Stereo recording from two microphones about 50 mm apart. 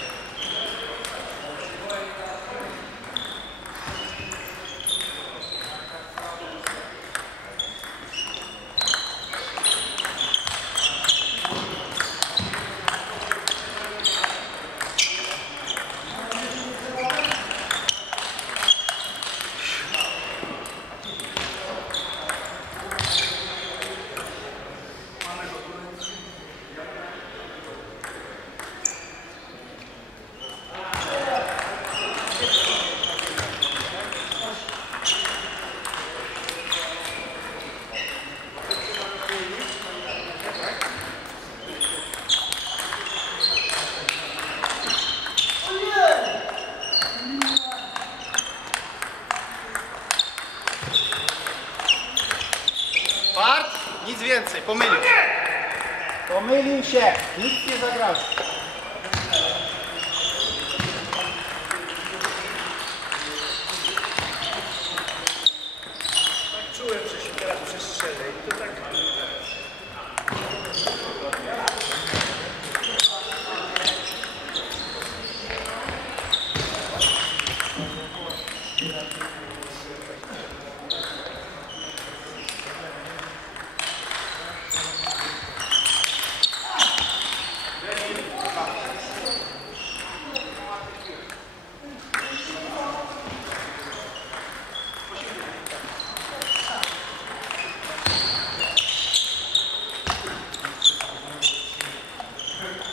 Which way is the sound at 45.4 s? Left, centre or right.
Centre.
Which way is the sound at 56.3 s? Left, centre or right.
Left.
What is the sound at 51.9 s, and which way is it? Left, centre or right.
Basketball bounce, centre.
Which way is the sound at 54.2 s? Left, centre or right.
Centre.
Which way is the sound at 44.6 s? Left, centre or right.
Centre.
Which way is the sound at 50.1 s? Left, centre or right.
Centre.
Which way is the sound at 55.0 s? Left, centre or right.
Centre.